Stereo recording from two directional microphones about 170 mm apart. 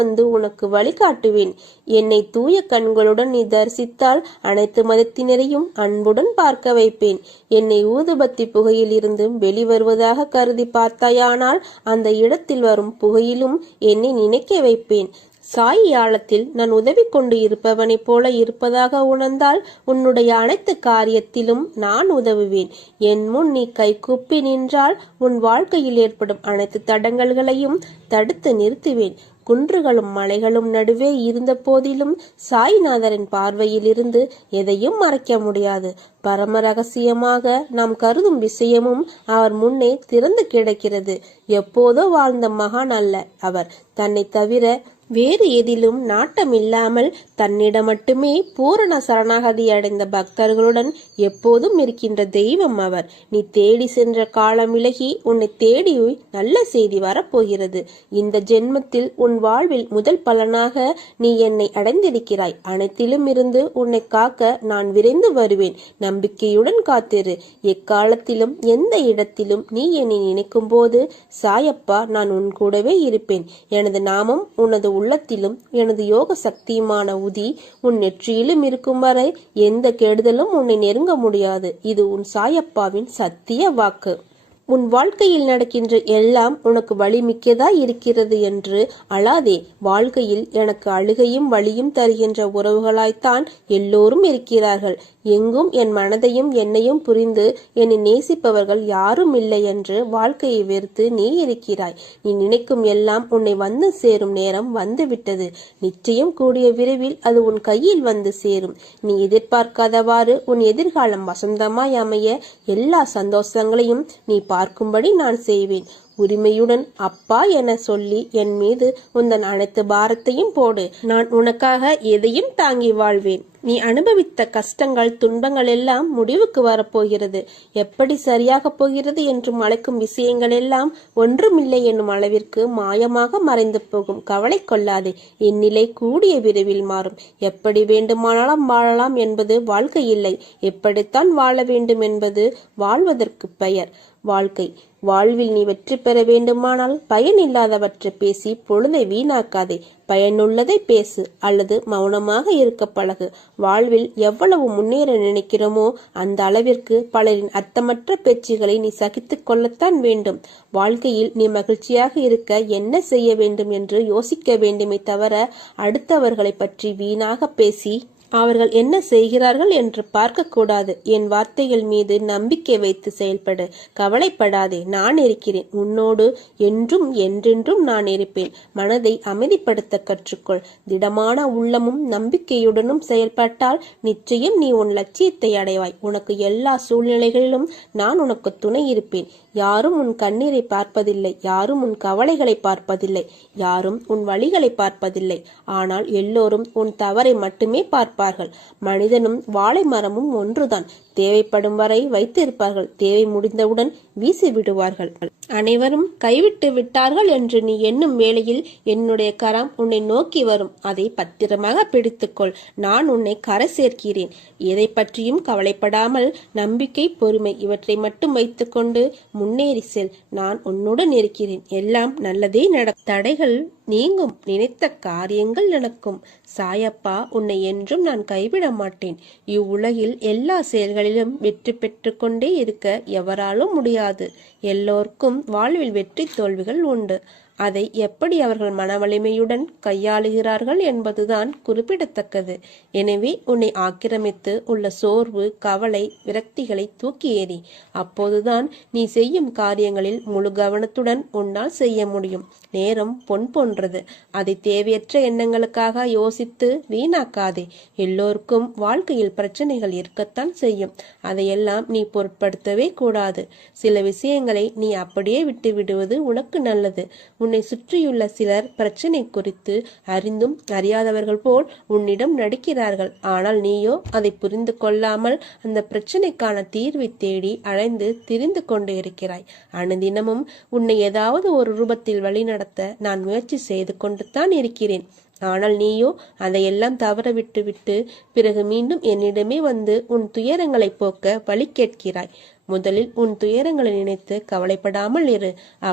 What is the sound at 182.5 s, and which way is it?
A woman's voice, 30° right (ahead or behind).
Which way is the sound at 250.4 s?
40° right (ahead or behind).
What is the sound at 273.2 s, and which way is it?
A woman's voice, 40° right (ahead or behind).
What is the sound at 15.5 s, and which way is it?
Speech, 35° right (ahead or behind).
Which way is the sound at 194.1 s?
35° right (ahead or behind).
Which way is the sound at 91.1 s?
25° right (ahead or behind).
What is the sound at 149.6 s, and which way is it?
A woman's voice, 20° right (ahead or behind).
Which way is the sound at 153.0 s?
30° right (ahead or behind).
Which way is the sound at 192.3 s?
30° right (ahead or behind).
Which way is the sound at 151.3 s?
35° right (ahead or behind).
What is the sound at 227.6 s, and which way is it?
A woman's voice, 40° right (ahead or behind).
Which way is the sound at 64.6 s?
30° right (ahead or behind).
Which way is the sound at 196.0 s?
25° right (ahead or behind).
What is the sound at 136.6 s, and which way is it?
Speech, 30° right (ahead or behind).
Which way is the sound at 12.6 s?
20° right (ahead or behind).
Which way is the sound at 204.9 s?
40° right (ahead or behind).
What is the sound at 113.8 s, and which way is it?
Speech, 25° right (ahead or behind).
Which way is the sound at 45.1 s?
40° right (ahead or behind).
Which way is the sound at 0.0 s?
35° right (ahead or behind).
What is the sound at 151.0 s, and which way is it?
Speech, 20° right (ahead or behind).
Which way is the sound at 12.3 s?
35° right (ahead or behind).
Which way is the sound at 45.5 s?
40° right (ahead or behind).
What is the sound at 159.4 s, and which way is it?
Speech, 35° right (ahead or behind).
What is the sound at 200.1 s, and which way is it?
A woman's voice, 15° right (ahead or behind).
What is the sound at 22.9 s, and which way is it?
A woman's voice, 35° right (ahead or behind).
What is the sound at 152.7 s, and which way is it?
Speech, 20° right (ahead or behind).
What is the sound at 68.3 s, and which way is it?
A woman's voice, 25° right (ahead or behind).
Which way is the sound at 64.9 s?
20° right (ahead or behind).